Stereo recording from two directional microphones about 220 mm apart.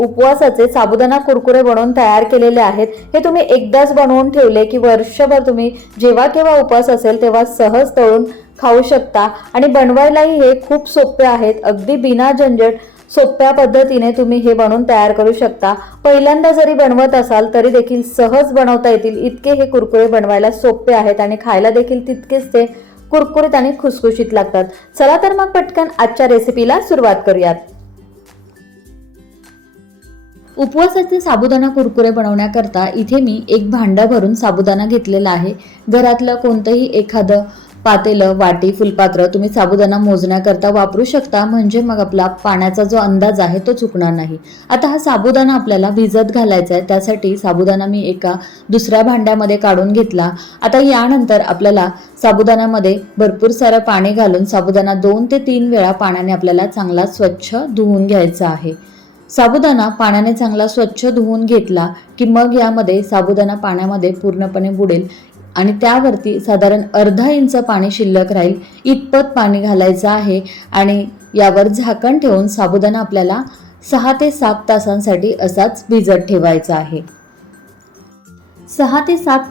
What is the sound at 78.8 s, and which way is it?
A woman's voice, 15° left (ahead or behind).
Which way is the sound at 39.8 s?
20° left (ahead or behind).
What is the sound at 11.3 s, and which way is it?
A woman's voice, 15° left (ahead or behind).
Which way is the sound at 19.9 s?
10° left (ahead or behind).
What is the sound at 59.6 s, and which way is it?
A woman's voice, 20° left (ahead or behind).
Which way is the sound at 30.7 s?
20° left (ahead or behind).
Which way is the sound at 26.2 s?
15° left (ahead or behind).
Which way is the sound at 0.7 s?
15° left (ahead or behind).